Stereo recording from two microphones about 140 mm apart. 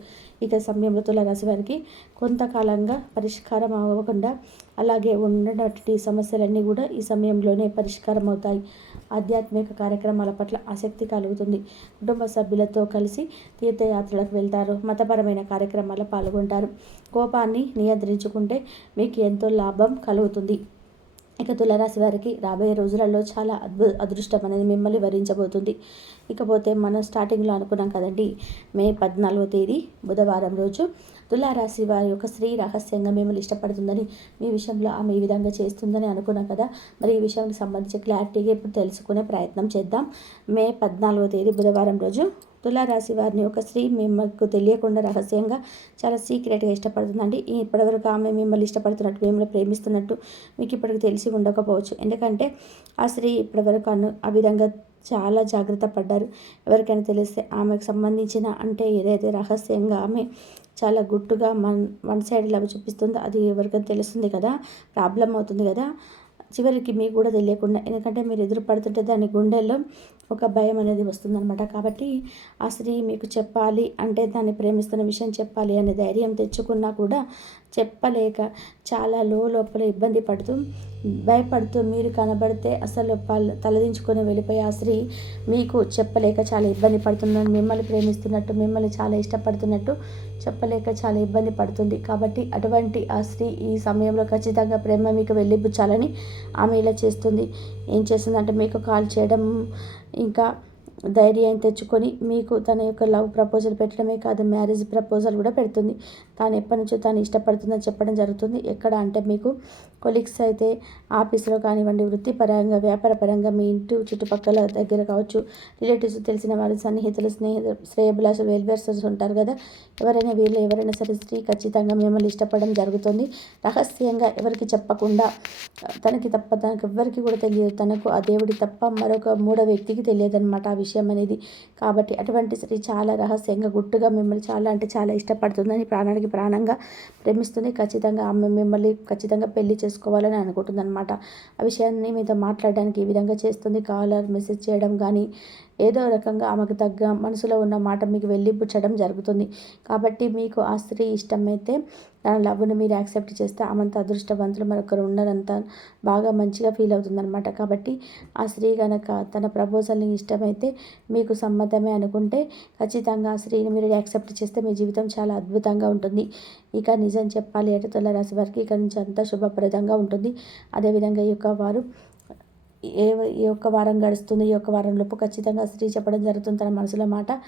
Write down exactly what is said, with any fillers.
ఇక సమయంలో తులారాశి వారికి కొంతకాలంగా పరిష్కారం అవ్వకుండా అలాగే ఉన్నటువంటి సమస్యలన్నీ కూడా ఈ సమయంలోనే పరిష్కారం అవుతాయి. ఆధ్యాత్మిక కార్యక్రమాల పట్ల ఆసక్తి కలుగుతుంది. కుటుంబ సభ్యులతో కలిసి తీర్థయాత్రలకు వెళ్తారు. మతపరమైన కార్యక్రమాల్లో పాల్గొంటారు. కోపాన్ని నియంత్రించుకుంటే మీకు ఎంతో లాభం కలుగుతుంది. ఇక తులారాశి వారికి రాబోయే రోజులలో చాలా అద్భు అదృష్టం అనేది మిమ్మల్ని వరించబోతుంది. ఇకపోతే మనం స్టార్టింగ్లో అనుకున్నాం కదండి, మే పద్నాలుగో తేదీ బుధవారం రోజు తులారాశి వారి యొక్క స్త్రీ రహస్యంగా మిమ్మల్ని ఇష్టపడుతుందని, మీ విషయంలో ఆమె ఈ విధంగా చేస్తుందని అనుకున్నాం కదా. మరి ఈ విషయానికి సంబంధించి క్లారిటీగా ఇప్పుడు తెలుసుకునే ప్రయత్నం చేద్దాం. మే పద్నాలుగో తేదీ బుధవారం రోజు తులారాశి వారిని ఒక స్త్రీ మిమ్మల్ని తెలియకుండా రహస్యంగా చాలా సీక్రెట్గా ఇష్టపడుతుందండి. ఇప్పటివరకు ఆమె మిమ్మల్ని ఇష్టపడుతున్నట్టు, మిమ్మల్ని ప్రేమిస్తున్నట్టు మీకు ఇప్పటికి తెలిసి ఉండకపోవచ్చు. ఎందుకంటే ఆ స్త్రీ ఇప్పటివరకు అను ఆ విధంగా చాలా జాగ్రత్త పడ్డారు. ఎవరికైనా తెలిస్తే ఆమెకు సంబంధించిన అంటే ఏదైతే రహస్యంగా ఆమె చాలా గుట్టుగా వన్ వన్ సైడ్ లవ్ చూపిస్తుందో అది ఎవరికైనా తెలుస్తుంది కదా, ప్రాబ్లం అవుతుంది కదా చివరికి మీకు కూడా తెలియకుండా. ఎందుకంటే మీరు ఎదురు పడుతుంటే దాని గుండెల్లో ఒక భయం అనేది వస్తుందన్నమాట. కాబట్టి ఆ స్త్రీ మీకు చెప్పాలి అంటే, దాన్ని ప్రేమిస్తున్న విషయం చెప్పాలి అనే ధైర్యం తెచ్చుకున్నా కూడా చెప్పలేక చాలా లోపల ఇబ్బంది పడుతూ భయపడుతూ మీరు కనబడితే అసలు పల్ తలదించుకొని వెళ్ళిపోయి ఆ స్త్రీ మీకు చెప్పలేక చాలా ఇబ్బంది పడుతుందని, మిమ్మల్ని ప్రేమిస్తున్నట్టు, మిమ్మల్ని చాలా ఇష్టపడుతున్నట్టు చెప్పలేక చాలా ఇబ్బంది పడుతుంది. కాబట్టి అటువంటి ఆ స్త్రీ ఈ సమయంలో ఖచ్చితంగా ప్రేమ మీకు వెళ్ళిపుచ్చాలని ఆమె ఇలా చేస్తుంది. ఏం చేస్తుందంటే మీకు కాల్ చేయడం, ఇంకా ధైర్యం తెచ్చుకొని మీకు తన యొక్క లవ్ ప్రపోజల్ పెట్టడమే కాదు, మ్యారేజ్ ప్రపోజల్ కూడా పెడుతుంది. తాను ఎప్పటి నుంచో తాను ఇష్టపడుతుందని చెప్పడం జరుగుతుంది. ఎక్కడ అంటే మీకు కొలీగ్స్ అయితే ఆఫీస్లో కానివ్వండి, వృత్తిపరంగా, వ్యాపారపరంగా, మీ ఇంటి చుట్టుపక్కల దగ్గర కావచ్చు, రిలేటివ్స్, తెలిసిన వాళ్ళు, సన్నిహితులు, స్నేహితులు, శ్రేయభిలాషులు, వెల్వేర్సర్స్ ఉంటారు కదా, ఎవరైనా వీళ్ళు ఎవరైనా సరే స్త్రీ ఖచ్చితంగా మిమ్మల్ని ఇష్టపడడం జరుగుతుంది. రహస్యంగా ఎవరికి చెప్పకుండా, తనకి తప్ప తనకు ఎవరికి కూడా తెలియదు, తనకు ఆ దేవుడి తప్ప మరొక మూడో వ్యక్తికి తెలియదు అనమాట ఆ విషయం అనేది. కాబట్టి అటువంటి స్త్రీ చాలా రహస్యంగా గుట్టుగా మిమ్మల్ని చాలా అంటే చాలా ఇష్టపడుతుందని, ప్రాణానికి ప్రాణంగా ప్రేమిస్తుంది. ఖచ్చితంగా ఆమె మిమ్మల్ని ఖచ్చితంగా పెళ్లి చేసుకోవాలని అనుకుంటుంది అనమాట. ఆ విషయాన్ని మీతో మాట్లాడడానికి ఈ విధంగా చేస్తుంది. కాల్ ఆర్ మెసేజ్ చేయడం కానీ ఏదో రకంగా ఆమెకు తగ్గ మనసులో ఉన్న మాట మీకు వెళ్ళిపుచ్చడం జరుగుతుంది. కాబట్టి మీకు ఆ స్త్రీ ఇష్టమైతే తన లవ్ను మీరు యాక్సెప్ట్ చేస్తే ఆమంత అదృష్టవంతులు మరొకరు ఉండరంత బాగా మంచిగా ఫీల్ అవుతుందన్నమాట. కాబట్టి ఆ స్త్రీ కనుక తన ప్రపోజల్ని ఇష్టమైతే మీకు సమ్మతమే అనుకుంటే ఖచ్చితంగా ఆ స్త్రీని మీరు యాక్సెప్ట్ చేస్తే మీ జీవితం చాలా అద్భుతంగా ఉంటుంది. ఇక నిజం చెప్పాలి అంటే తులారాశి వారికి ఇక నుంచి అంతా శుభప్రదంగా ఉంటుంది. అదేవిధంగా ఈ యొక్క వారు ఏ ఈ యొక్క వారం గడుస్తుంది, ఈ యొక్క వారం లోపు ఖచ్చితంగా స్త్రీ చెప్పడం జరుగుతుంది తన మనసులో మాట.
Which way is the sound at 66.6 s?
50° right (ahead or behind).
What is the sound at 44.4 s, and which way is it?
A woman's voice, 50° right (ahead or behind).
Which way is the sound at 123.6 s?
35° right (ahead or behind).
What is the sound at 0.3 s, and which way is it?
A woman's voice, 50° right (ahead or behind).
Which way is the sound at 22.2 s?
45° right (ahead or behind).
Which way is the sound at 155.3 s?
30° right (ahead or behind).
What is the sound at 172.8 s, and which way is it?
A woman's voice, 35° right (ahead or behind).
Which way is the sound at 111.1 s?
35° right (ahead or behind).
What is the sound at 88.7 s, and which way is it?
A woman's voice, 25° right (ahead or behind).